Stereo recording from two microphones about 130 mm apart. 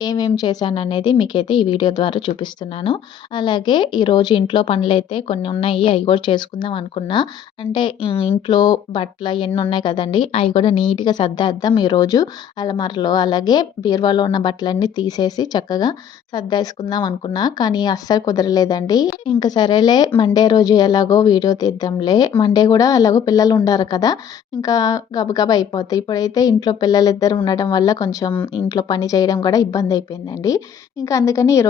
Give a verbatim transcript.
ఏమేం చేశాననేది మీకైతే ఈ వీడియో ద్వారా చూపిస్తున్నాను. అలాగే ఈరోజు ఇంట్లో పనులైతే కొన్ని ఉన్నాయి, అవి కూడా చేసుకుందాం అనుకున్నా. అంటే ఇంట్లో బట్టలు అవన్నీ ఉన్నాయి కదండి, అవి కూడా నీట్గా సర్దేద్దాం ఈరోజు అలమారలో. అలాగే బీరువాలో ఉన్న బట్టలన్నీ తీసేసి చక్కగా సర్దేసుకుందాం అనుకున్నా, కానీ అస్సలు కుదరలేదండి. ఇంకా సరేలే మండే రోజు ఎలాగో వీడియో తీద్దాంలే, మండే కూడా ఎలాగో పిల్లలు ఉండారు కదా, ఇంకా గబగబా అయిపోతాయి. ఇప్పుడైతే ఇంట్లో పిల్లలిద్దరు ఉండడం వల్ల కొంచెం ఇంట్లో పని చేయడం కూడా ఇబ్బంది అయిపోయిందండి. ఇంకా అందుకని ఈరోజు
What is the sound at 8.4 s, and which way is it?
A woman's voice, 30° left (ahead or behind).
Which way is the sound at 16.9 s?
35° left (ahead or behind).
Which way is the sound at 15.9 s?
30° left (ahead or behind).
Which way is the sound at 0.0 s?
30° left (ahead or behind).